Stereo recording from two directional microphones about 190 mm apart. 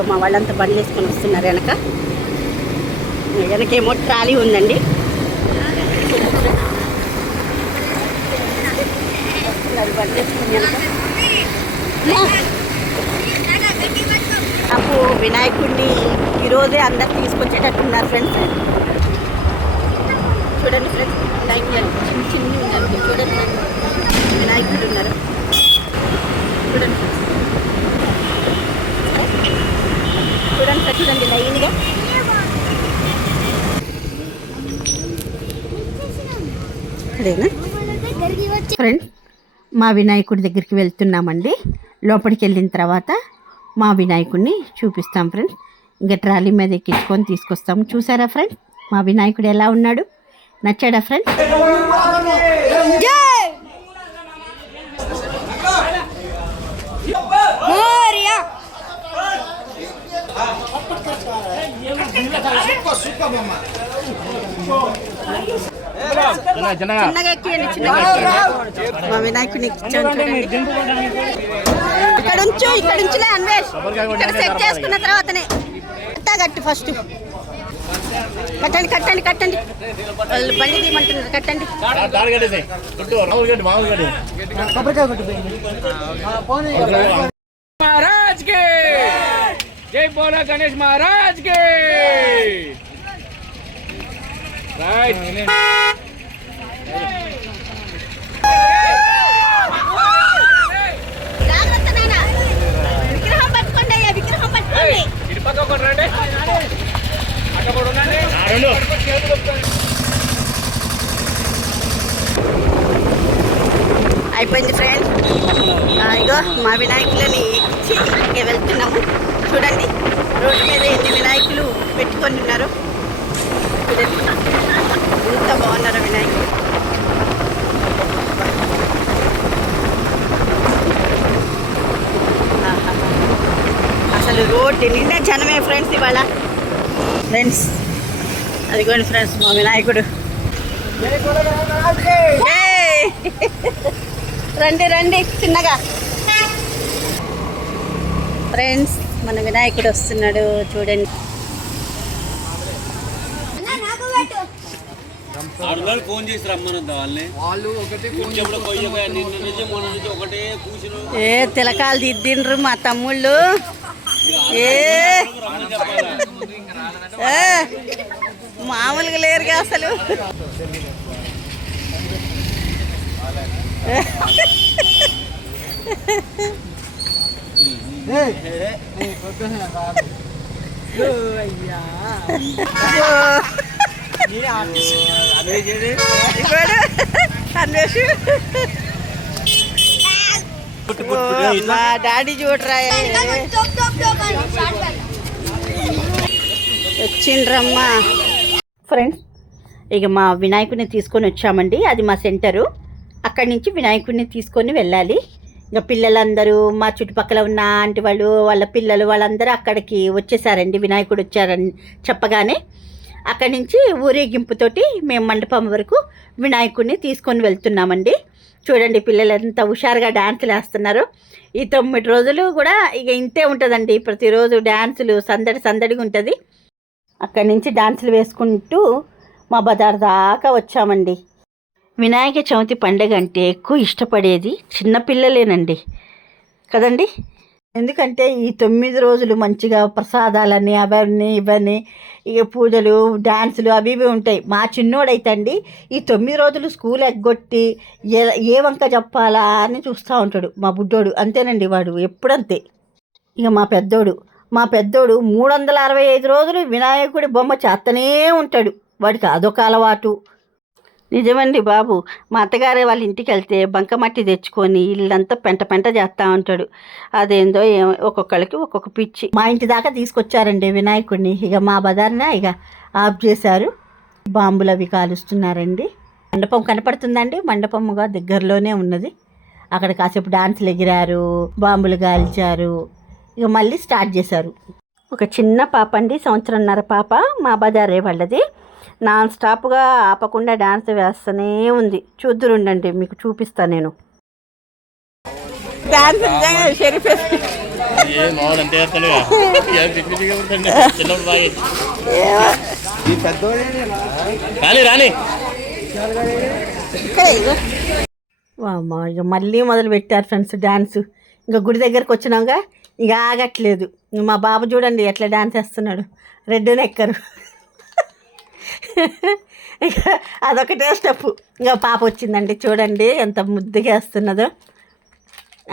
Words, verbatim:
మా వాళ్ళంతా బండ్లు వేసుకొని వస్తున్నారు. వెనక వెనకేమో ట్రాలీ ఉందండి. బండ్లు వేసుకుని నాకు వినాయకుడిని ఈరోజే అందరు తీసుకొచ్చేటట్టున్నారు ఫ్రెండ్స్. చూడండి ఫ్రెండ్స్, వినాయకుడు చిన్న చిన్న ఉన్నారు. చూడండి వినాయకుడు ఉన్నారు. చూడండి చూడండి సార్, చూడండి లైన్గా. ఫ్రెండ్స్, మా వినాయకుడి దగ్గరికి వెళ్తున్నామండి. లోపలికి వెళ్ళిన తర్వాత మా వినాయకుడిని చూపిస్తాం ఫ్రెండ్స్. ఇంకా ట్రాలీ మీద ఎక్కించుకొని తీసుకొస్తాము. చూసారా ఫ్రెండ్స్ మా వినాయకుడు ఎలా ఉన్నాడు? నచ్చాడా ఫ్రెండ్స్? మా వినాయకుడిని ఇక్కడ ఉంచు, ఇక్కడ ఉంచులే అన్వేష్. ఇక్కడ సెట్ చేసుకున్న తర్వాతనే కట్టు. ఫస్ట్ కట్టండి కట్టండి కట్టండి. వాళ్ళు బండి తీయమంటున్నారు, కట్టండి. మహారాజ్ కి జై బోలో గణేష్ మహారాజ్ కి. రైట్ అయిపోయింది ఫ్రెండ్స్. ఇగో మా వినాయకులని ఎక్కించి వెళ్తున్నాము. చూడండి రోడ్డు మీద ఎన్ని వినాయకులు పెట్టుకొని ఉన్నారు. చూడండి ఎంత బాగున్నారో వినాయకులు. అసలు రోడ్డు నిండా జనమే ఫ్రెండ్స్ ఇవాళ. ఫ్రెండ్స్ అదిగోండి ఫ్రెండ్స్ మా వినాయకుడు. రండి రండి చిన్నగా. ఫ్రెండ్స్ మన వినాయకుడు వస్తున్నాడు చూడండి. ఏ తిలకాలు దిద్దిండ్రు మా తమ్ముళ్ళు. ఏ మామూలుగా లేరుగా అసలు. అన్వేష్ మా డాడీ చూడరా వచ్చిండ్రమ్మా. ఫ్రెండ్స్ ఇక మా వినాయకుడిని తీసుకొని వచ్చామండి. అది మా సెంటరు. అక్కడి నుంచి వినాయకుడిని తీసుకొని వెళ్ళాలి. ఇక పిల్లలందరూ మా చుట్టుపక్కల ఉన్న ఆంటీ వాళ్ళు వాళ్ళ పిల్లలు వాళ్ళందరూ అక్కడికి వచ్చేసారండి. వినాయకుడు వచ్చారని చెప్పగానే అక్కడి నుంచి ఊరేగింపుతోటి మేము మండపం వరకు వినాయకుడిని తీసుకొని వెళ్తున్నామండి. చూడండి పిల్లలు ఎంత హుషారుగా డ్యాన్సులు వేస్తున్నారు. ఈ తొమ్మిది రోజులు కూడా ఇక ఇంతే ఉంటుందండి. ప్రతిరోజు డ్యాన్సులు సందడి సందడిగా ఉంటుంది. అక్కడి నుంచి డ్యాన్సులు వేసుకుంటూ మా బజార్ దాకా వచ్చామండి. వినాయక చవితి పండుగ అంటే ఎక్కువ ఇష్టపడేది చిన్నపిల్లలేనండి కదండి. ఎందుకంటే ఈ తొమ్మిది రోజులు మంచిగా ప్రసాదాలని అవన్నీ ఇవన్నీ ఇక పూజలు డ్యాన్సులు అవి ఇవి ఉంటాయి. మా చిన్నోడైతే అండి ఈ తొమ్మిది రోజులు స్కూల్ ఎగ్గొట్టి ఏ ఏ వంక చెప్పాలా అని చూస్తూ ఉంటాడు. మా బుడ్డోడు అంతేనండి, వాడు ఎప్పుడంతే. ఇక మా పెద్దోడు మా పెద్దోడు మూడు వందల అరవై ఐదు రోజులు వినాయకుడి బొమ్మ చేస్తూనే ఉంటాడు. వాడికి అదొక అలవాటు. నిజమండి బాబు. మా అత్తగారే వాళ్ళ ఇంటికి వెళ్తే బంకమట్టి తెచ్చుకొని ఇల్లంతా పెంట పెంట చేస్తూ ఉంటాడు. అదేందో ఏమో ఒక్కొక్కరికి ఒక్కొక్క పిచ్చి. మా ఇంటి దాకా తీసుకొచ్చారండి వినాయకుడిని. ఇక మా బజార్న ఇక ఆఫ్ చేశారు. బాంబులు అవి కాలుస్తున్నారండి. మండపం కనపడుతుందండి. మండపముగా దగ్గరలోనే ఉన్నది. అక్కడ కాసేపు డాన్సులు ఎగిరారు, బాంబులు కాల్చారు. ఇక మళ్ళీ స్టార్ట్ చేశారు. ఒక చిన్న పాప అండి, సంవత్సరంన్నర పాప, మా బజారే వాళ్ళది. నాన్ స్టాప్గా ఆపకుండా డాన్స్ వేస్తూనే ఉంది. చూద్దురుండండి, మీకు చూపిస్తాను నేను డాన్స్. షరీఫ్ అమ్మా ఇక మళ్ళీ మొదలు పెట్టారు ఫ్రెండ్స్ డాన్స్. ఇంకా గుడి దగ్గరకు వచ్చినాక ఇక ఆగట్లేదు. మా బాబు చూడండి ఎట్లా డాన్స్ వేస్తున్నాడు. రెడ్ నెక్కరు ఇక అదొకటే స్టెప్. ఇంకా పాప వచ్చిందండి చూడండి ఎంత ముద్దుగా వేస్తున్నదో.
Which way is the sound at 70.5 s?
45° left (ahead or behind).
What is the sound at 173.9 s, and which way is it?
Speech, 5° left (ahead or behind).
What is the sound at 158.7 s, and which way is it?
Speech, 35° left (ahead or behind).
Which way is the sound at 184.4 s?
25° left (ahead or behind).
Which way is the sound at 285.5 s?
5° right (ahead or behind).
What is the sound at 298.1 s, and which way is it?
Speech, 25° left (ahead or behind).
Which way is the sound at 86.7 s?
65° right (ahead or behind).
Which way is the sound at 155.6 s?
50° left (ahead or behind).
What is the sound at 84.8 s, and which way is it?
Speech, 20° right (ahead or behind).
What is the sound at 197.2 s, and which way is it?
Speech, 10° left (ahead or behind).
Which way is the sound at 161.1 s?
10° left (ahead or behind).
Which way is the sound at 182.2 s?
15° left (ahead or behind).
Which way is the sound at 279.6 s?
15° right (ahead or behind).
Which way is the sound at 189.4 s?
40° left (ahead or behind).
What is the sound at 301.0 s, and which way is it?
Speech, 25° left (ahead or behind).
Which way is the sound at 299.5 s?
30° left (ahead or behind).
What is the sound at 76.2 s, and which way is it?
Speech, 20° left (ahead or behind).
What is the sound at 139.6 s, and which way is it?
Speech, 10° left (ahead or behind).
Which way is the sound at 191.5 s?
Centre (ahead or behind).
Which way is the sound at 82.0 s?
50° right (ahead or behind).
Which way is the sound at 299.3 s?
15° left (ahead or behind).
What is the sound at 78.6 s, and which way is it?
Speech, 15° left (ahead or behind).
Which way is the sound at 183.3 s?
5° left (ahead or behind).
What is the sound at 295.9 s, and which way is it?
Speech, 10° left (ahead or behind).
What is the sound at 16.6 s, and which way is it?
Speech, 15° left (ahead or behind).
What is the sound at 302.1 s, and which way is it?
Speech, 15° left (ahead or behind).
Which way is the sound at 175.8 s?
10° left (ahead or behind).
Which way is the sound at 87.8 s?
50° right (ahead or behind).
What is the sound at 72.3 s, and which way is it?
Speech, 20° left (ahead or behind).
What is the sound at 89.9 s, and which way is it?
Speech, 45° right (ahead or behind).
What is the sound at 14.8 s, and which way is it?
Speech, centre (ahead or behind).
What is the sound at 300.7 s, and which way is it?
Speech, 5° left (ahead or behind).